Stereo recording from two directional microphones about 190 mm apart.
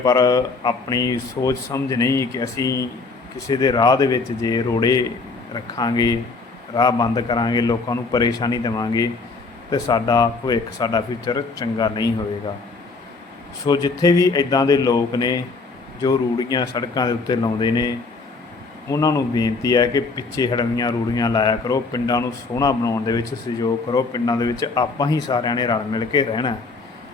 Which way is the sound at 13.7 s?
20° left (ahead or behind).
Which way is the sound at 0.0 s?
20° left (ahead or behind).